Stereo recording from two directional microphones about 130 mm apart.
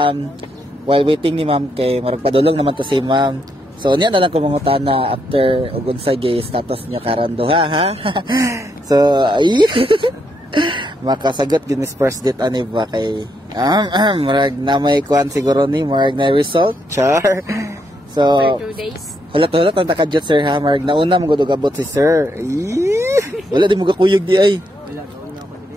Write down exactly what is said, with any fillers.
Um, while waiting ni ma'am kay marag padulong naman to si ma'am. So niya na lang ko mangutan na after ug unsay gay status niya karon duha ha. So ay makasagot gid is first date ani ba kay um, um marag na may kuan siguro ni marag na result char. So for two days. Hulat-hulat ang takadjot sir ha, marag nauna mo gud abot si sir. Ay, wala di mo gakuyog di ay.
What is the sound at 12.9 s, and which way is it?
Speech, 35° right (ahead or behind).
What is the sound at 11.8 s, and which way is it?
Speech, 20° right (ahead or behind).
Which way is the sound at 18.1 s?
35° right (ahead or behind).